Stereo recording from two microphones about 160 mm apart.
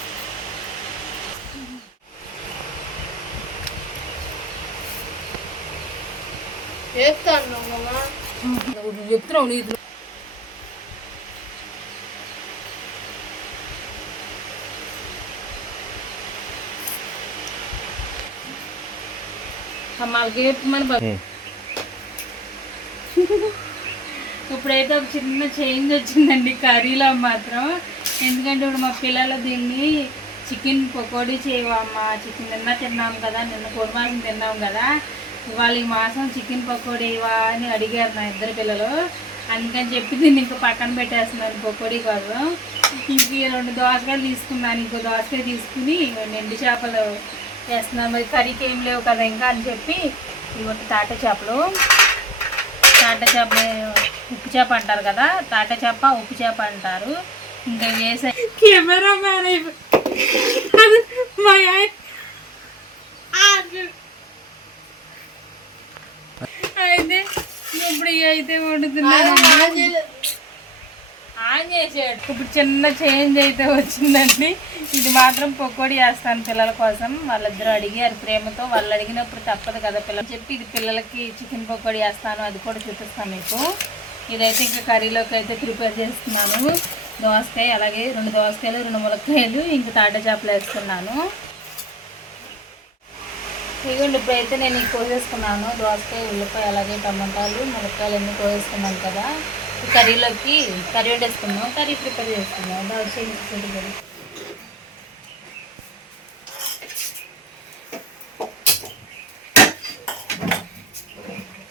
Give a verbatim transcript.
వేస్తాను నువ్వు చెప్తున్నావు నీ కమ్మాలకి మన ఇప్పుడైతే ఒక చిన్న చేంజ్ వచ్చిందండి కర్రీలో మాత్రం. ఎందుకంటే ఇప్పుడు మా పిల్లలు దీన్ని చికెన్ పకోడీ చేయవమ్మా, చికెన్ నిన్న తిన్నాం కదా, నిన్న కొరమాసం తిన్నాం కదా, ఇవాళ ఈ మాసం చికెన్ పకోడీ ఇవా అని అడిగారు నా ఇద్దరు పిల్లలు. అందుకని చెప్పి దీన్ని ఇంకా పక్కన పెట్టేస్తున్నాను పకోడీ కోసం. ఇంక రెండు దోసకాయలు తీసుకున్నాను, ఇంకో దోసకాయ తీసుకుని ఎండు చేపలు వేస్తున్నాను. మరి కర్రీకి ఏం లేవు కదా ఇంకా అని చెప్పి ఇవన్నీ తాట చేపలు, తాట చేప ఉప్పు చేప అంటారు కదా, తాట చేప ఉప్పు చేప అంటారు. ఇంకా వేసే కెమెరా మ్యాన్ అయితే ఇప్పుడు అయితే వండుతున్నాను. ఆన్ చేసాడు. ఇప్పుడు చిన్న చేంజ్ అయితే వచ్చిందండి. ఇది మాత్రం పకోడీ వేస్తాను పిల్లల కోసం. వాళ్ళిద్దరూ అడిగారు ప్రేమతో, వాళ్ళు అడిగినప్పుడు తప్పదు కదా పిల్లలు చెప్పి ఇది పిల్లలకి చికెన్ పకోడీ వేస్తాను, అది కూడా చూపిస్తాను మీకు. ఇదైతే ఇంకా కర్రీలోకి అయితే ప్రిపేర్ చేస్తున్నాను. దోసకాయ, అలాగే రెండు దోసకాయలు, రెండు ములక్కాయలు, ఇంకా తాట చేపలు వేస్తున్నాను. ఇదిగోండి ఇప్పుడైతే నేను కోసేసుకున్నాను దోసకాయ, ఉల్లిపాయ, అలాగే టమాటాలు, ములక్కాయలు అన్నీ కోసేసుకున్నాను కదా. కర్రీలోకి కర్రీ వండేసుకున్నాం, కర్రీ ప్రిపేర్ చేసుకున్నాం. బాగా వచ్చేది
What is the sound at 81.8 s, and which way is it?
Speech, 5° left (ahead or behind).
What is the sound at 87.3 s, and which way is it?
Speech, 50° left (ahead or behind).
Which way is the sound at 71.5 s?
25° left (ahead or behind).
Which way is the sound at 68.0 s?
65° left (ahead or behind).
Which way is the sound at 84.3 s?
30° left (ahead or behind).